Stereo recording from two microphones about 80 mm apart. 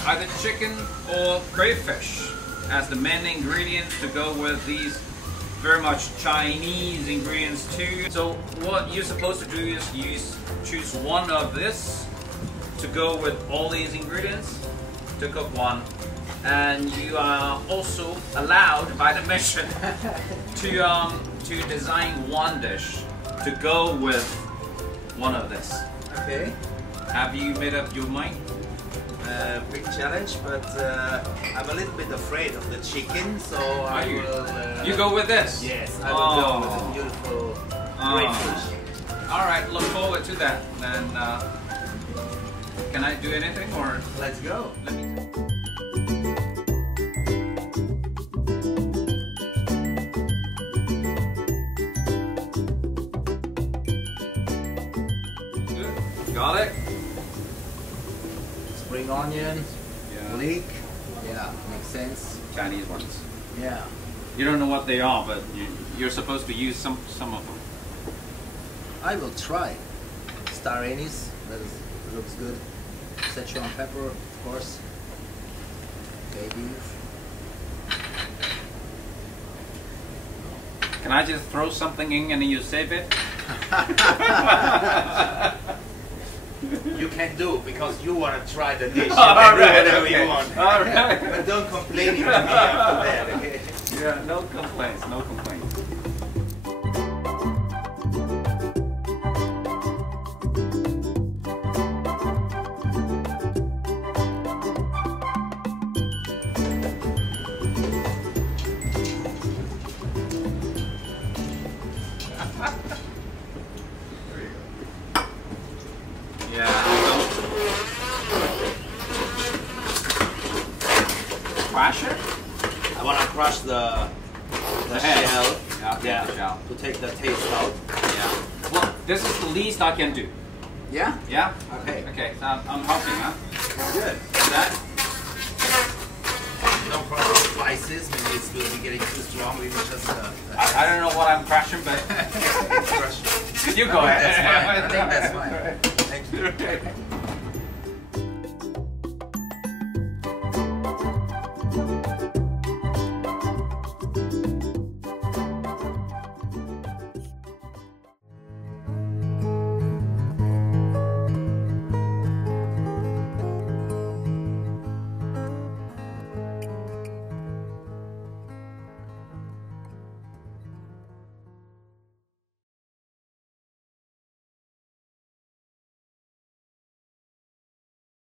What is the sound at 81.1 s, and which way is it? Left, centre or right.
Speech, centre.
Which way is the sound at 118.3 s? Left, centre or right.
Centre.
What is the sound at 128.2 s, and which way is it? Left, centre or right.
Drawer open or close, centre.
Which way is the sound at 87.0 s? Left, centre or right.
Centre.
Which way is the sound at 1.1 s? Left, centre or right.
Centre.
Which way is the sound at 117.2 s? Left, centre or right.
Centre.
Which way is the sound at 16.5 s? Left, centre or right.
Centre.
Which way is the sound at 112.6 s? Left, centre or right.
Centre.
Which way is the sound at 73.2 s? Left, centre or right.
Centre.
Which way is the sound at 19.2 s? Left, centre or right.
Centre.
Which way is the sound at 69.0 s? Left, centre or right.
Centre.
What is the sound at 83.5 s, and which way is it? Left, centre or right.
Speech, centre.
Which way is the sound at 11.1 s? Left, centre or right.
Centre.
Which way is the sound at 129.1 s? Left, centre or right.
Centre.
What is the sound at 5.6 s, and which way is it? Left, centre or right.
Speech, centre.